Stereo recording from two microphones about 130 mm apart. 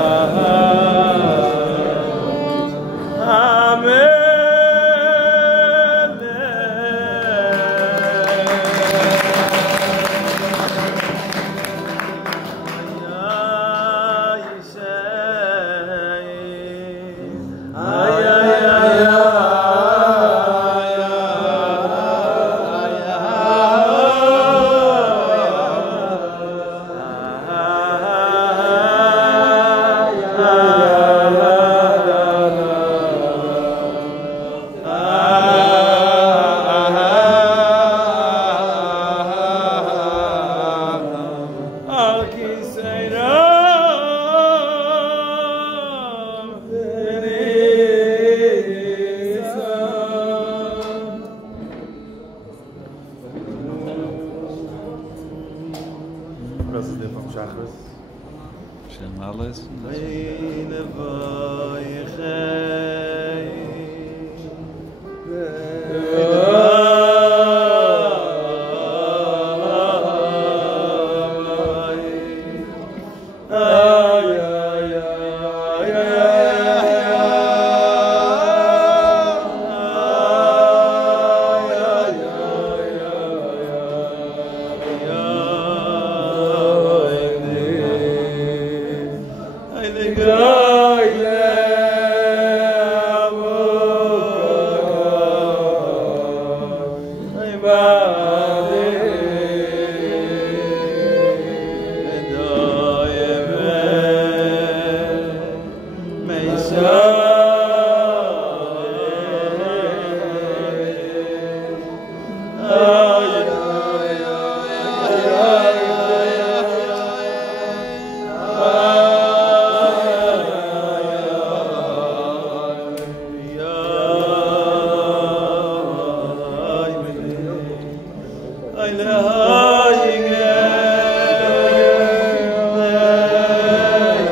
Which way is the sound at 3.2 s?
60° right (ahead or behind).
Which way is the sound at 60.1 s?
65° right (ahead or behind).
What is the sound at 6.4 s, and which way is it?
Music, 60° right (ahead or behind).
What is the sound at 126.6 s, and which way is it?
Mantra, 65° right (ahead or behind).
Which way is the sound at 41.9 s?
65° right (ahead or behind).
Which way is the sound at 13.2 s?
60° right (ahead or behind).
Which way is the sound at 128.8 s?
65° right (ahead or behind).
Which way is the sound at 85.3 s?
60° right (ahead or behind).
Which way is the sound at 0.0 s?
50° right (ahead or behind).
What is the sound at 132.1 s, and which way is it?
Mantra, 10° right (ahead or behind).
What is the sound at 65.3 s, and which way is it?
Mantra, 25° right (ahead or behind).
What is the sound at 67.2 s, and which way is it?
Chant, 65° right (ahead or behind).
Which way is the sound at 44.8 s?
65° right (ahead or behind).